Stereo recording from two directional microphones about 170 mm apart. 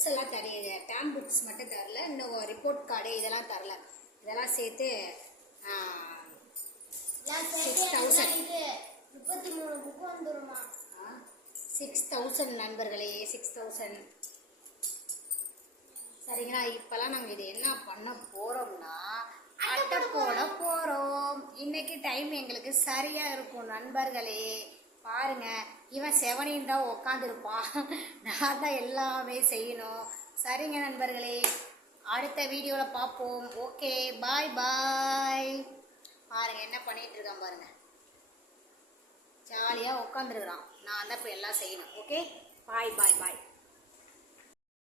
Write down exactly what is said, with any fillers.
எல்லாம் தரீங்க, term books மட்டும் தரல, இன்னும் ரிப்போர்ட் கார்டு இதெல்லாம் தரல. இதெல்லாம் சேர்த்து சிக்ஸ் தௌசண்ட் முப்பத்தி மூணு புக்கு வந்துருமா? சிக்ஸ் தௌசண்ட் நண்பர்களே, சிக்ஸ் தௌசண்ட். சரிங்களா? இப்போல்லாம் நாங்கள் இது என்ன பண்ண போகிறோம்னா அட்டை போட போகிறோம். இன்னைக்கு டைம் எங்களுக்கு சரியாக இருக்கும் நண்பர்களே. பாருங்க, இவன் செவனின் தான் உட்காந்துருப்பான், நான் தான் எல்லாமே செய்யணும். சரிங்க நண்பர்களே, அடுத்த வீடியோவில் பார்ப்போம். ஓகே, பாய் பாய். பாருங்கள் என்ன பண்ணிகிட்டு இருக்கான் பாருங்க, ஜாலியாக உட்காந்துருக்குறான். நான் தான் இப்போ எல்லாம் செய்யணும். ஓகே, பாய் பாய் பாய்.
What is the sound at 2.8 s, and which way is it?
A woman's voice, 50° left (ahead or behind).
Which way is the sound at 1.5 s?
65° left (ahead or behind).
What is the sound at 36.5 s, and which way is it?
A woman's voice, 50° left (ahead or behind).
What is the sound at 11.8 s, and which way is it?
A woman's voice, 40° left (ahead or behind).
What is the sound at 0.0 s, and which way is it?
A woman's voice, 45° left (ahead or behind).